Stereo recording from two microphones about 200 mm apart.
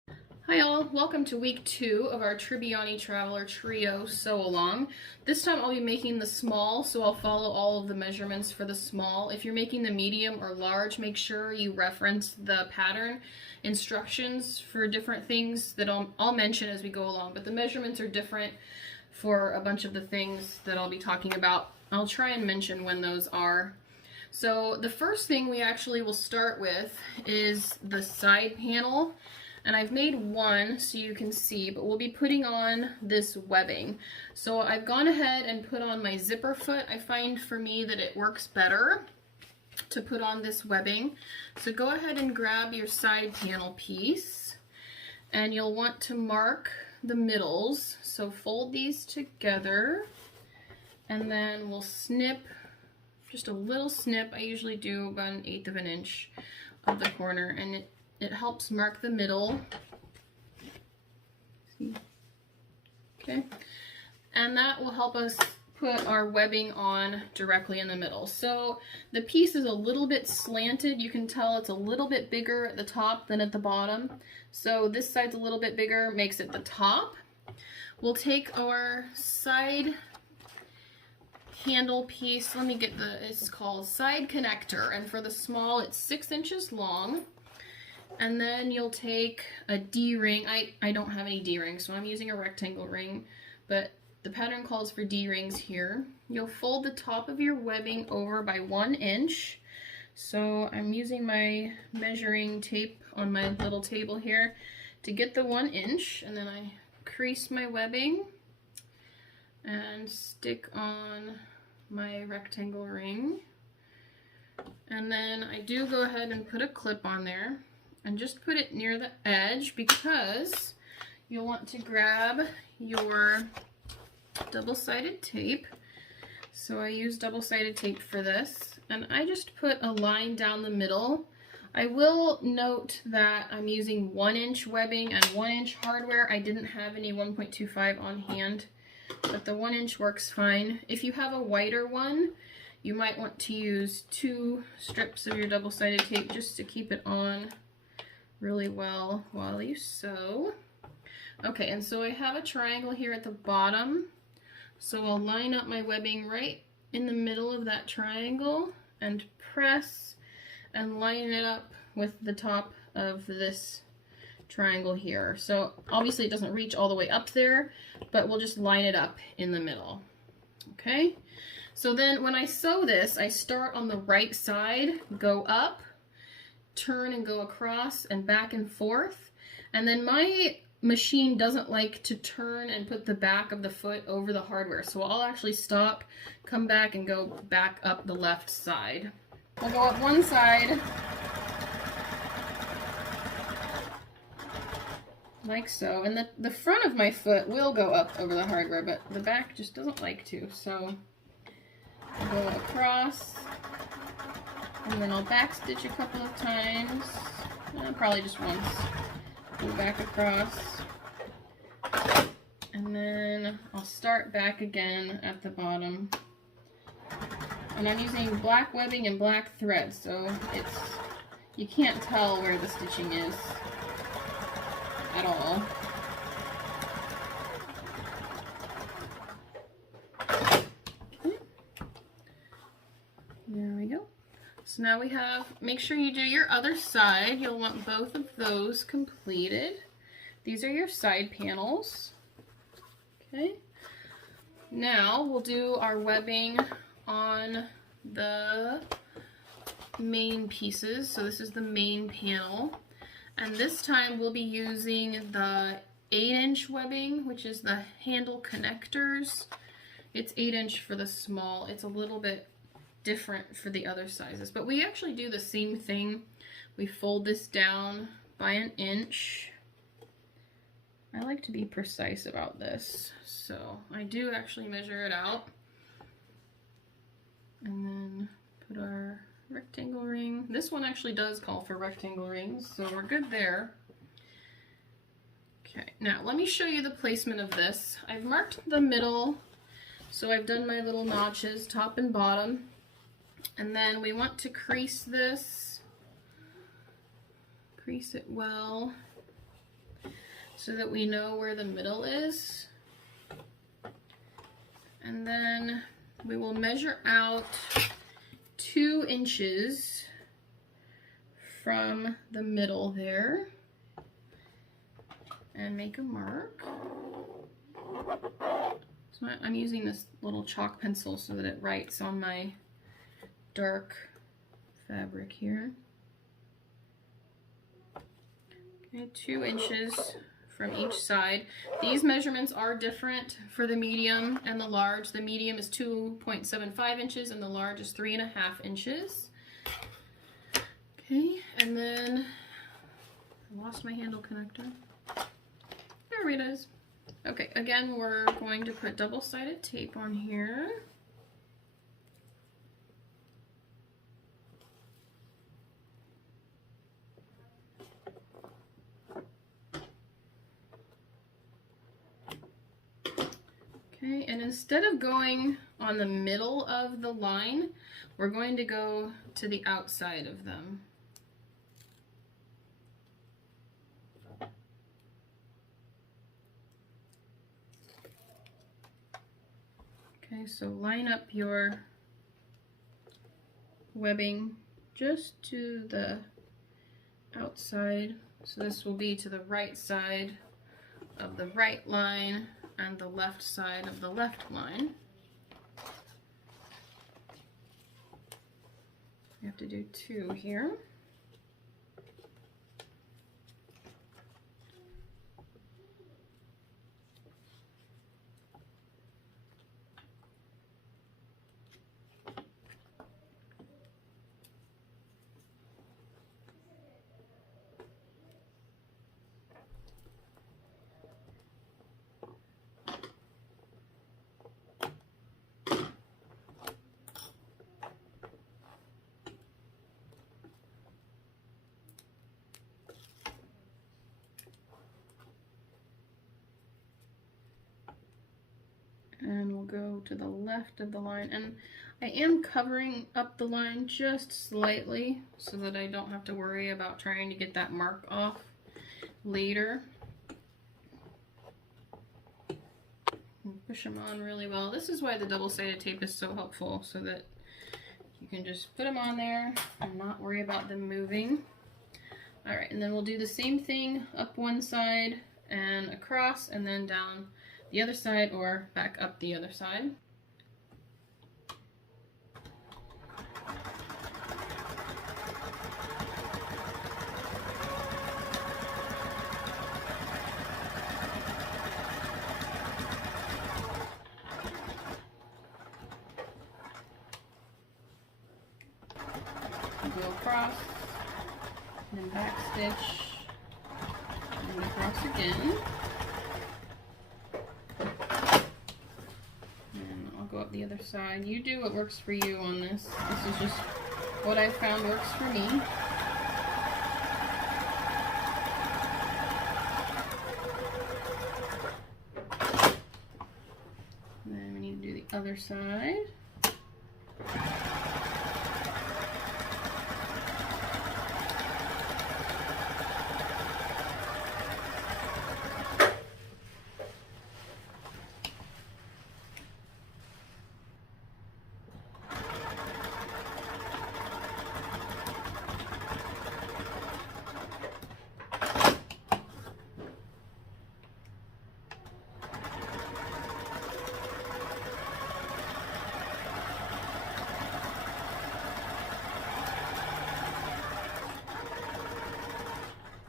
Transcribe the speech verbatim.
Hi all, welcome to week two of our Tribbiani Traveler Trio Sew Along. This time I'll be making the small, so I'll follow all of the measurements for the small. If you're making the medium or large, make sure you reference the pattern instructions for different things that I'll, I'll mention as we go along, but the measurements are different for a bunch of the things that I'll be talking about. I'll try and mention when those are. So the first thing we actually will start with is the side panel. And I've made one so you can see, but we'll be putting on this webbing. So I've gone ahead and put on my zipper foot. I find for me that it works better to put on this webbing. So go ahead and grab your side panel piece, and you'll want to mark the middles. So fold these together, and then we'll snip just a little snip. I usually do about an eighth of an inch of the corner, and it It helps mark the middle. See? Okay, and that will help us put our webbing on directly in the middle. So the piece is a little bit slanted. You can tell it's a little bit bigger at the top than at the bottom. So this side's a little bit bigger, makes it the top. We'll take our side handle piece. Let me get the, it's called side connector, and for the small it's six inches long. And then you'll take a D-ring. I, I don't have any D-rings, so I'm using a rectangle ring, but the pattern calls for D-rings here. You'll fold the top of your webbing over by one inch. So I'm using my measuring tape on my little table here to get the one inch, and then I crease my webbing and stick on my rectangle ring. And then I do go ahead and put a clip on there. And just put it near the edge, because you'll want to grab your double-sided tape. So I use double-sided tape for this, and I just put a line down the middle. I will note that I'm using one inch webbing and one inch hardware. I didn't have any one point two five on hand, but the one inch works fine. If you have a wider one, you might want to use two strips of your double-sided tape just to keep it on really well while you sew. Okay, and so I have a triangle here at the bottom, so I'll line up my webbing right in the middle of that triangle and press and line it up with the top of this triangle here. So obviously it doesn't reach all the way up there, but we'll just line it up in the middle. Okay, so then when I sew this, I start on the right side, go up, turn and go across and back and forth, and then my machine doesn't like to turn and put the back of the foot over the hardware, so I'll actually stop, come back, and go back up the left side. I'll go up one side like so, and the, the front of my foot will go up over the hardware, but the back just doesn't like to, so I'll go across. And then I'll back stitch a couple of times, uh, probably just once. Go back across, and then I'll start back again at the bottom. And I'm using black webbing and black thread, so it's, you can't tell where the stitching is at all. Okay. There we go. So now we have, make sure you do your other side. You'll want both of those completed. These are your side panels. Okay. Now we'll do our webbing on the main pieces. So this is the main panel. And this time we'll be using the eight inch webbing, which is the handle connectors. It's eight inch for the small. It's a little bit different for the other sizes, but we actually do the same thing. We fold this down by an inch. I like to be precise about this, so I do actually measure it out. And then put our rectangle ring. This one actually does call for rectangle rings, so we're good there. Okay, now let me show you the placement of this. I've marked the middle, so I've done my little notches, top and bottom. And then we want to crease this, crease it well, so that we know where the middle is. And then we will measure out two inches from the middle there and make a mark. So I'm using this little chalk pencil so that it writes on my dark fabric here. Okay, two inches from each side. These measurements are different for the medium and the large. The medium is two point seven five inches and the large is three and a half inches. Okay, and then I lost my handle connector. There it is. Okay, again, we're going to put double-sided tape on here. Okay, and instead of going on the middle of the line, we're going to go to the outside of them. Okay, so line up your webbing just to the outside. So this will be to the right side of the right line and the left side of the left line. We have to do two here. And we'll go to the left of the line, and I am covering up the line just slightly so that I don't have to worry about trying to get that mark off later. And push them on really well. This is why the double-sided tape is so helpful, so that you can just put them on there and not worry about them moving. All right, and then we'll do the same thing up one side and across, and then down the other side, or back up the other side. Go across, and then back stitch, and across again. Go up the other side. You do what works for you on this. This is just what I found works for me. And then we need to do the other side.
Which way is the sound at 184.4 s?
50° left (ahead or behind).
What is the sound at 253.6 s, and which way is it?
Speech, 65° left (ahead or behind).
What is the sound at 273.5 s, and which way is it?
Speech, 55° left (ahead or behind).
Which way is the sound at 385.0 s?
15° right (ahead or behind).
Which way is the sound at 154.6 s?
50° left (ahead or behind).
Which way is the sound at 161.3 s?
50° left (ahead or behind).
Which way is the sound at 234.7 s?
55° left (ahead or behind).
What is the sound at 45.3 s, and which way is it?
Speech, 50° left (ahead or behind).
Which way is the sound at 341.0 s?
60° left (ahead or behind).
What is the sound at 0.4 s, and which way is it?
Speech, 55° left (ahead or behind).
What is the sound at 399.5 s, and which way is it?
Speech, 50° left (ahead or behind).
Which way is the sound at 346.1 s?
65° left (ahead or behind).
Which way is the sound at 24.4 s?
50° left (ahead or behind).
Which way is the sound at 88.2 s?
60° left (ahead or behind).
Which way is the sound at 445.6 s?
60° left (ahead or behind).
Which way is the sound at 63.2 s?
55° left (ahead or behind).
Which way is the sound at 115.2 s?
65° left (ahead or behind).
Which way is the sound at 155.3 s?
45° left (ahead or behind).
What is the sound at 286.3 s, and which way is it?
Speech, 55° left (ahead or behind).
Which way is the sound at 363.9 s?
55° left (ahead or behind).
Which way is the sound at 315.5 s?
60° left (ahead or behind).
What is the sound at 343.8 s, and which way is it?
Speech, 65° left (ahead or behind).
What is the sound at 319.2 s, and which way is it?
Speech, 60° left (ahead or behind).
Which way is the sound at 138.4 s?
55° left (ahead or behind).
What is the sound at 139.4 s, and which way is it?
Speech, 55° left (ahead or behind).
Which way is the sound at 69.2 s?
50° left (ahead or behind).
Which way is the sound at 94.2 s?
50° left (ahead or behind).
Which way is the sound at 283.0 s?
55° left (ahead or behind).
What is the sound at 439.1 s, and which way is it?
Speech, 45° left (ahead or behind).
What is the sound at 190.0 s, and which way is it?
Speech, 45° left (ahead or behind).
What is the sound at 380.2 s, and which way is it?
Speech, 50° left (ahead or behind).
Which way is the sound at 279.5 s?
50° left (ahead or behind).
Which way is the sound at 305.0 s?
60° left (ahead or behind).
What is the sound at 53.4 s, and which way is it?
Speech, 55° left (ahead or behind).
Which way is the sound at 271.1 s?
40° left (ahead or behind).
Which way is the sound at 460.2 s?
50° left (ahead or behind).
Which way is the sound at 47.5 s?
30° left (ahead or behind).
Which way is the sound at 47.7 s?
50° left (ahead or behind).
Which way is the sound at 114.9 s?
65° left (ahead or behind).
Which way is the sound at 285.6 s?
60° left (ahead or behind).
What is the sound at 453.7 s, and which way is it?
Speech, 55° left (ahead or behind).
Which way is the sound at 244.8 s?
55° left (ahead or behind).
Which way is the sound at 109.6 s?
55° left (ahead or behind).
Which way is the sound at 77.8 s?
65° left (ahead or behind).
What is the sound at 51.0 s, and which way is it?
Speech, 55° left (ahead or behind).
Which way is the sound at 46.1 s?
55° left (ahead or behind).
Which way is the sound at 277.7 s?
50° left (ahead or behind).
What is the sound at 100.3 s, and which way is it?
Speech, 45° left (ahead or behind).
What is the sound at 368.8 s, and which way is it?
Speech, 55° left (ahead or behind).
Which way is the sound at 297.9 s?
55° left (ahead or behind).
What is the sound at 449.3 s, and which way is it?
Speech, 55° left (ahead or behind).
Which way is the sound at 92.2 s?
45° left (ahead or behind).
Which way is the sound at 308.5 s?
55° left (ahead or behind).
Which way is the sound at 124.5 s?
65° left (ahead or behind).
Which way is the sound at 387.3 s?
50° left (ahead or behind).